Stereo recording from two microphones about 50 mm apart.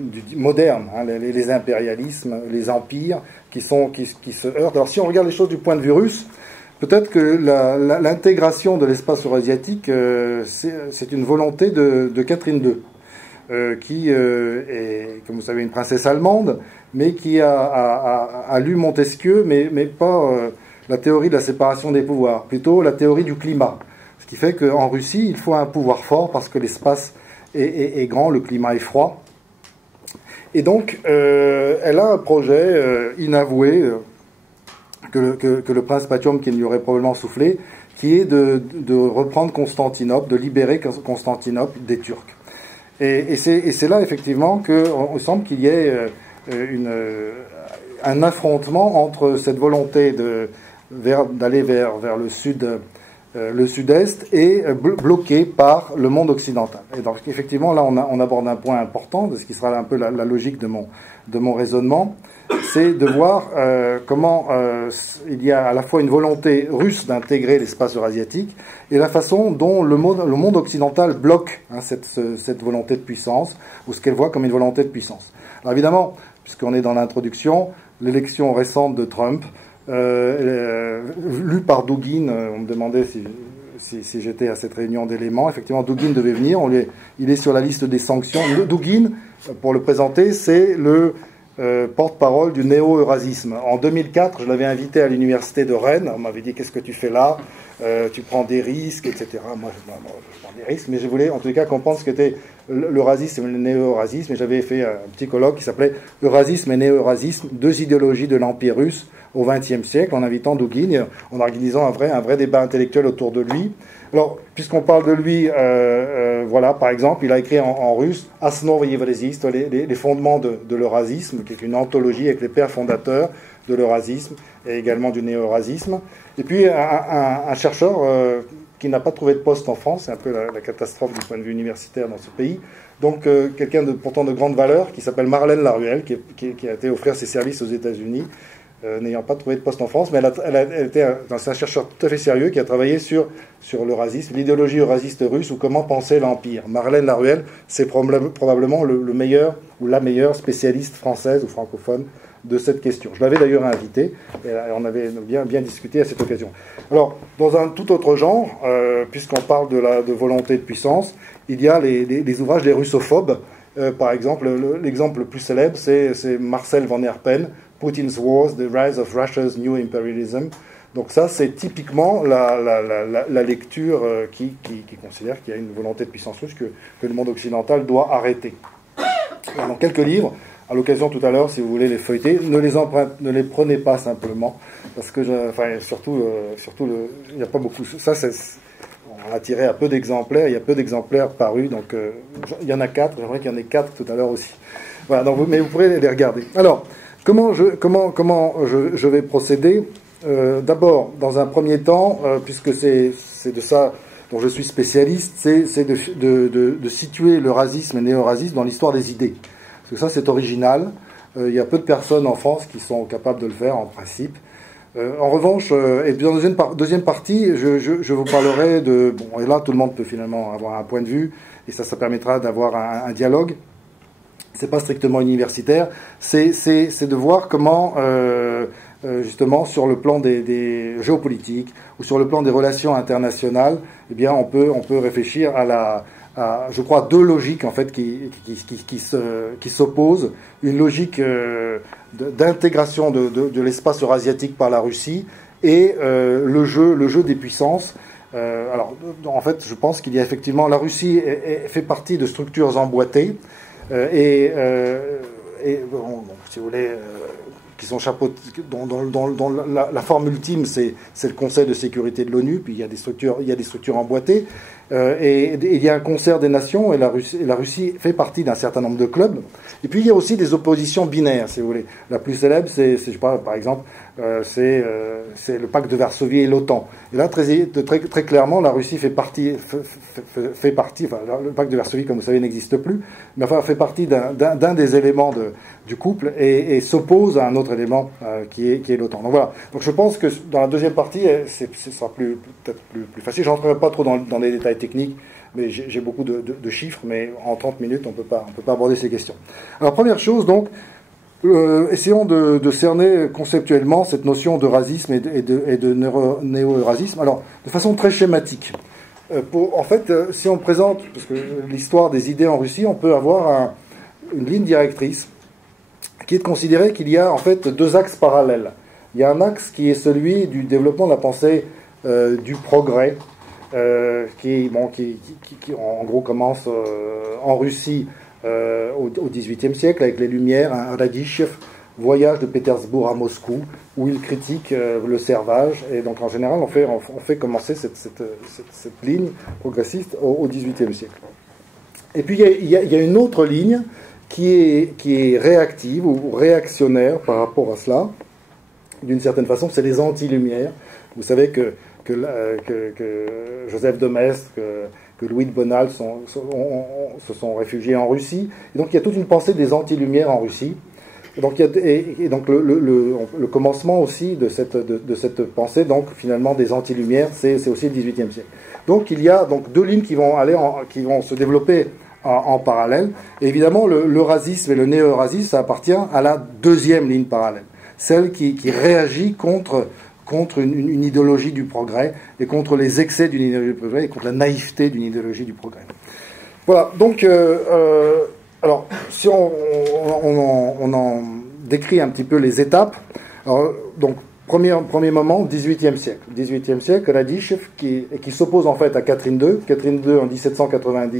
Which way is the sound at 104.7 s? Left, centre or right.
Left.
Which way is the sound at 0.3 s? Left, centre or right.
Left.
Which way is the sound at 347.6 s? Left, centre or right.
Left.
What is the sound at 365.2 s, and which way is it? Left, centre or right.
Speech, left.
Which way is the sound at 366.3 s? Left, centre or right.
Left.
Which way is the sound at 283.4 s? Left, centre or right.
Left.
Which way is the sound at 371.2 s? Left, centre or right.
Left.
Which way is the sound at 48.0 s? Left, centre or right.
Left.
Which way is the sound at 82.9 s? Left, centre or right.
Left.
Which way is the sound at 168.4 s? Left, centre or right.
Left.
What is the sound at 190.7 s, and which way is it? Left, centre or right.
Speech, left.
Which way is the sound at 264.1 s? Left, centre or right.
Left.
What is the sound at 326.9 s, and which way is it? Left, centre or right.
Mantra, centre.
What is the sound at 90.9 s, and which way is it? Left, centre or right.
Speech, left.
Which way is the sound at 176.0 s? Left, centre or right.
Left.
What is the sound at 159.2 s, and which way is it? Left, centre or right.
Speech, left.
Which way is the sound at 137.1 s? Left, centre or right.
Left.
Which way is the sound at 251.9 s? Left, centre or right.
Left.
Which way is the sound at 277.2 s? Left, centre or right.
Left.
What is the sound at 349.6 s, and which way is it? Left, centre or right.
Speech, left.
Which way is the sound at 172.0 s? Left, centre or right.
Left.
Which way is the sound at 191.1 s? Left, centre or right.
Left.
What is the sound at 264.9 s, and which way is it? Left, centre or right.
Speech, left.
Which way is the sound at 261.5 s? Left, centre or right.
Left.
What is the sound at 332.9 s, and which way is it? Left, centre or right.
Speech, left.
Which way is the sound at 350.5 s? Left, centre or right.
Left.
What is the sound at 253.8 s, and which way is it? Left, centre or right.
Speech, left.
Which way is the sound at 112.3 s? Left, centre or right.
Left.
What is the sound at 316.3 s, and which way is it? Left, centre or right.
Speech, left.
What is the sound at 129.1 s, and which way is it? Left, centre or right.
Speech, left.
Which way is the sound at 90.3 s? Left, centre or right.
Left.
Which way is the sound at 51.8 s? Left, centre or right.
Left.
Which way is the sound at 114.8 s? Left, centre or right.
Left.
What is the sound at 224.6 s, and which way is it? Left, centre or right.
Speech, left.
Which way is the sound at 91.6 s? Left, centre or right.
Left.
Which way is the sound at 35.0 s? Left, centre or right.
Left.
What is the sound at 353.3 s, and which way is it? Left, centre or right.
Speech, centre.